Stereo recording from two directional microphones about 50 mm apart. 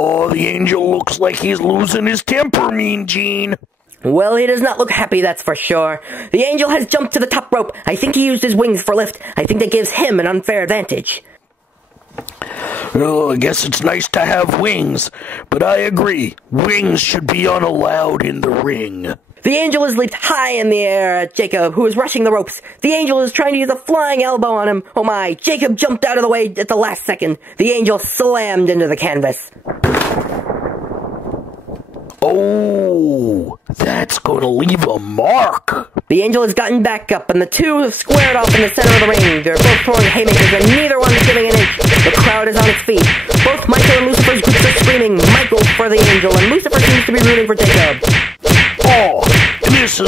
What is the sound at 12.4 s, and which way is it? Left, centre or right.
Speech, left.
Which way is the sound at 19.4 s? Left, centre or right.
Right.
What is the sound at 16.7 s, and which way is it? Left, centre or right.
Speech, left.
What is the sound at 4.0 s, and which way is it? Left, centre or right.
Speech, right.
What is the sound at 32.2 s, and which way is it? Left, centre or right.
Speech, left.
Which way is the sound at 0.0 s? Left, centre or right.
Left.